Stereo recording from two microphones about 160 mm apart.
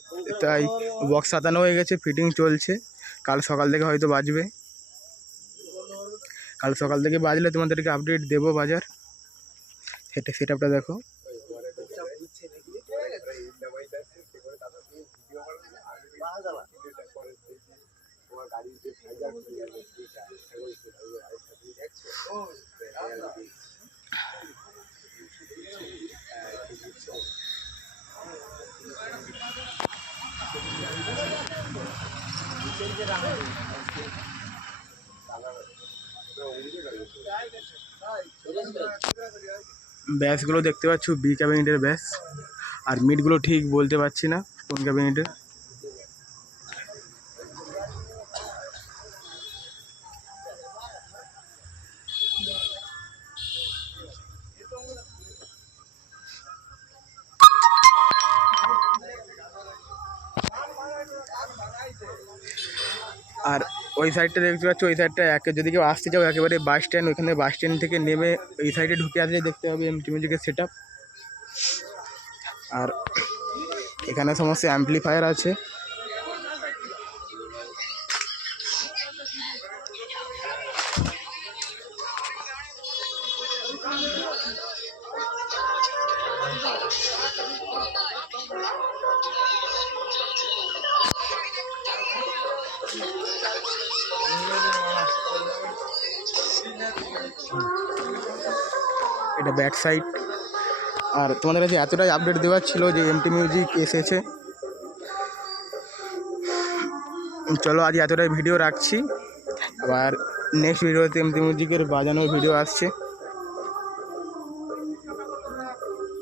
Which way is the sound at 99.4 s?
20° left (ahead or behind).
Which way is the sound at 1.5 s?
25° left (ahead or behind).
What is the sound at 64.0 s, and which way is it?
Speech, 15° left (ahead or behind).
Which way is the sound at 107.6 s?
15° left (ahead or behind).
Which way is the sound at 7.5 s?
10° left (ahead or behind).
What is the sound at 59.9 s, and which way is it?
Music, 50° right (ahead or behind).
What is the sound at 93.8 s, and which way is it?
Fowl, 20° right (ahead or behind).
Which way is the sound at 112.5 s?
15° left (ahead or behind).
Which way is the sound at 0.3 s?
10° left (ahead or behind).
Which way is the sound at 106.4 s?
15° left (ahead or behind).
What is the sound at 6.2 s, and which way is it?
Speech, 15° left (ahead or behind).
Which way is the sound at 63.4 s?
15° left (ahead or behind).